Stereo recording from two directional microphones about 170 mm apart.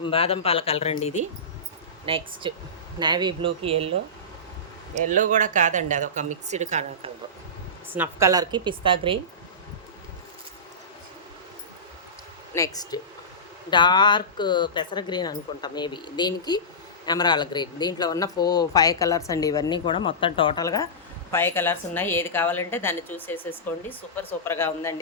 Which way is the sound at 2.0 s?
30° right (ahead or behind).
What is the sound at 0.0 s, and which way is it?
Speech, 35° left (ahead or behind).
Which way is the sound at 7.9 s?
15° right (ahead or behind).